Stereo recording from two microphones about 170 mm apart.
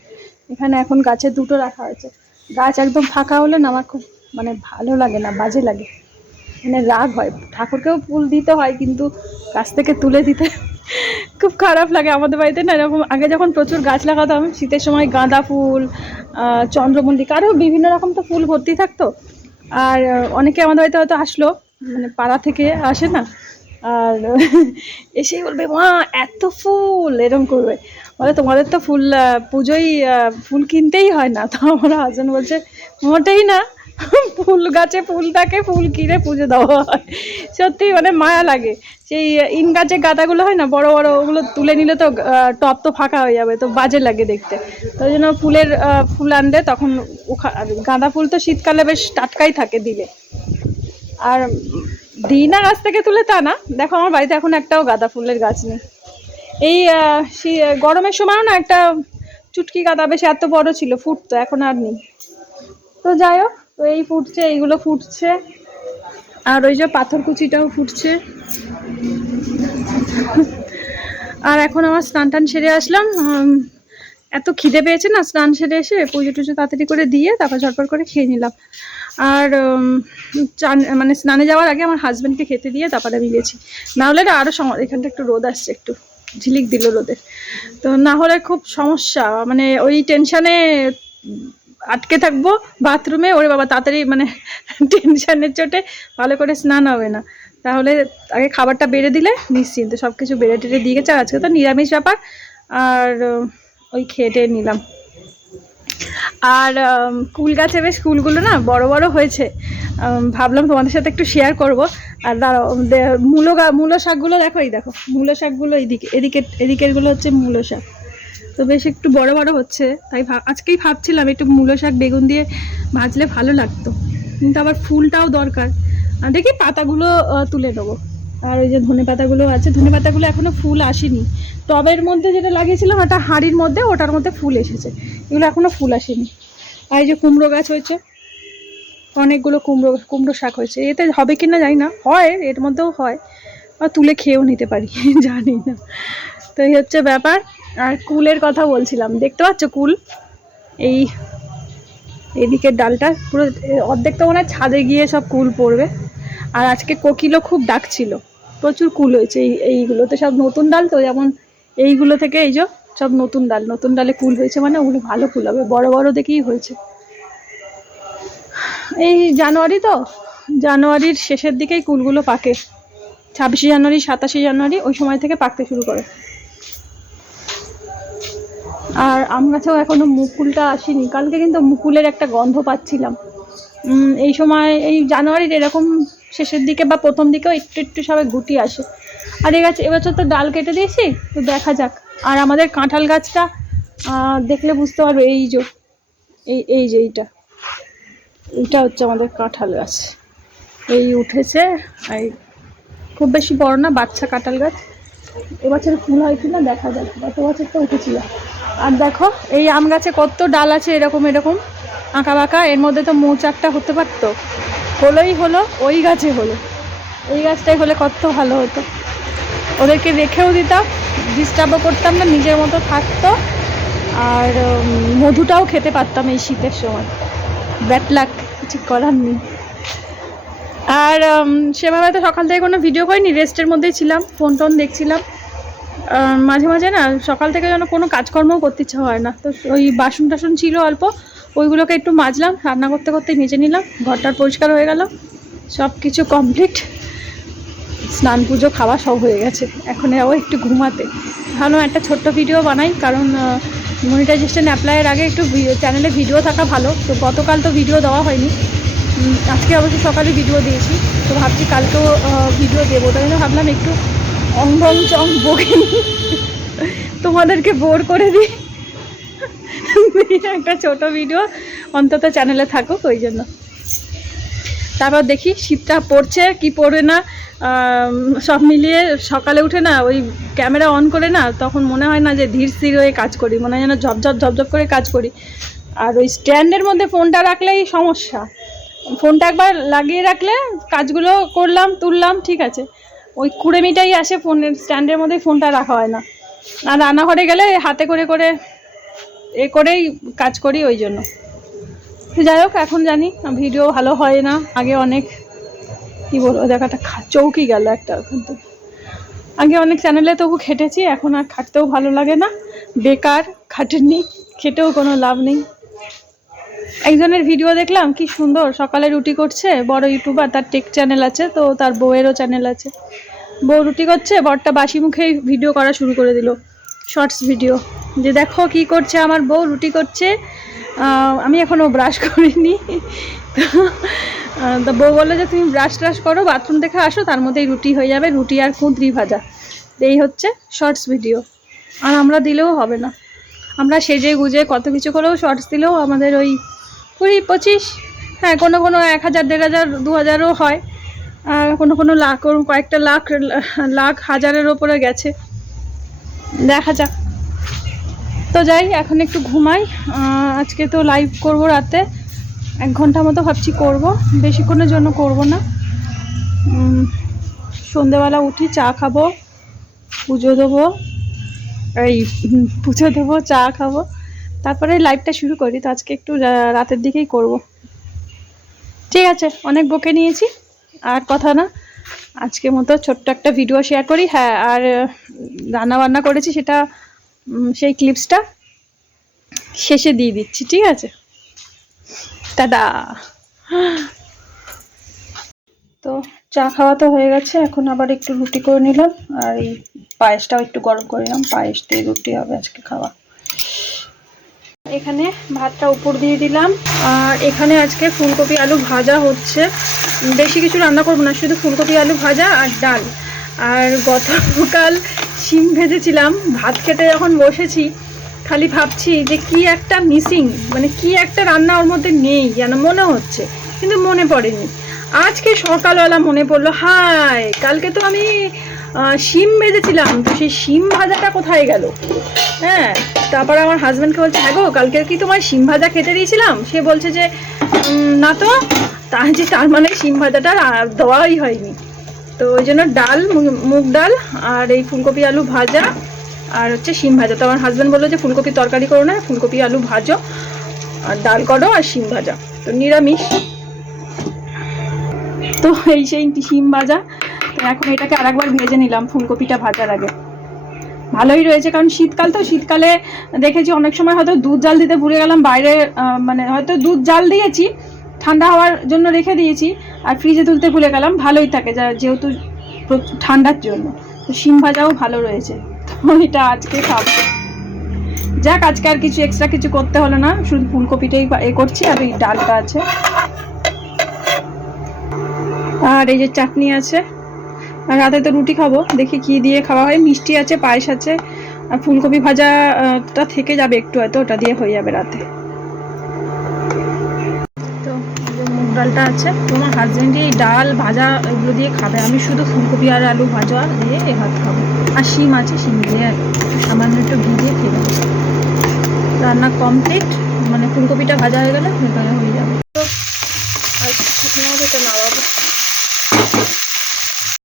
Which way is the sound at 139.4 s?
20° left (ahead or behind).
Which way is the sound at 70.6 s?
15° left (ahead or behind).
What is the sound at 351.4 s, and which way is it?
Speech, 10° left (ahead or behind).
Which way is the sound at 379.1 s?
Centre (ahead or behind).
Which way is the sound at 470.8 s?
Centre (ahead or behind).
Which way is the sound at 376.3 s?
5° left (ahead or behind).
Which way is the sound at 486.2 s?
Centre (ahead or behind).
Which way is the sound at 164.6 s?
Centre (ahead or behind).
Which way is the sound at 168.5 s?
Centre (ahead or behind).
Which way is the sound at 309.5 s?
Centre (ahead or behind).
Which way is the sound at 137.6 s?
40° left (ahead or behind).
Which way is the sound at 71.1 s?
Centre (ahead or behind).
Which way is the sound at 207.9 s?
Centre (ahead or behind).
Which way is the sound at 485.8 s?
10° left (ahead or behind).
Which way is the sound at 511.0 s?
15° left (ahead or behind).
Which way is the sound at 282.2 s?
Centre (ahead or behind).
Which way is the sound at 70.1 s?
15° left (ahead or behind).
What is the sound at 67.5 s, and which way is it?
A woman's voice, 70° left (ahead or behind).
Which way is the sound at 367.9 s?
10° left (ahead or behind).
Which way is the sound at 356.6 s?
Centre (ahead or behind).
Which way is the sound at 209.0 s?
20° right (ahead or behind).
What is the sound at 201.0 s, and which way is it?
A woman's voice, 20° right (ahead or behind).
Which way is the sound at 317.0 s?
5° left (ahead or behind).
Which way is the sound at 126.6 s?
40° left (ahead or behind).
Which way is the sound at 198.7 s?
35° right (ahead or behind).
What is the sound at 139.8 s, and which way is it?
Speech, centre (ahead or behind).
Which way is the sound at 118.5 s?
60° left (ahead or behind).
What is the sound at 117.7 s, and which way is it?
A woman's voice, 45° left (ahead or behind).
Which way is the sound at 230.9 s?
Centre (ahead or behind).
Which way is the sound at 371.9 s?
5° left (ahead or behind).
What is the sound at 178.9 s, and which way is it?
A woman's voice, centre (ahead or behind).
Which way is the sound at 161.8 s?
10° right (ahead or behind).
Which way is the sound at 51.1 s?
5° left (ahead or behind).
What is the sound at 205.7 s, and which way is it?
A woman's voice, 15° right (ahead or behind).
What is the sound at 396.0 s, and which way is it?
Speech, 5° left (ahead or behind).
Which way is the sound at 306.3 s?
Centre (ahead or behind).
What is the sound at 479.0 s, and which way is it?
Speech, 15° left (ahead or behind).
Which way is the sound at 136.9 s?
55° left (ahead or behind).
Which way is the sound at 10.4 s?
Centre (ahead or behind).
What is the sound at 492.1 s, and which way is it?
Speech, 5° left (ahead or behind).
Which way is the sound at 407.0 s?
Centre (ahead or behind).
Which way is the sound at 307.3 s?
15° right (ahead or behind).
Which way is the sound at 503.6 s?
15° left (ahead or behind).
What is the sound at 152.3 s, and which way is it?
Speech, 10° right (ahead or behind).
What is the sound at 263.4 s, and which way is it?
A woman's voice, centre (ahead or behind).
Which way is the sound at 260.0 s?
Centre (ahead or behind).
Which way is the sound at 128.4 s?
40° left (ahead or behind).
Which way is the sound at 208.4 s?
Centre (ahead or behind).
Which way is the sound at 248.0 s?
Centre (ahead or behind).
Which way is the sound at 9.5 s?
15° right (ahead or behind).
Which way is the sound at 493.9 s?
10° left (ahead or behind).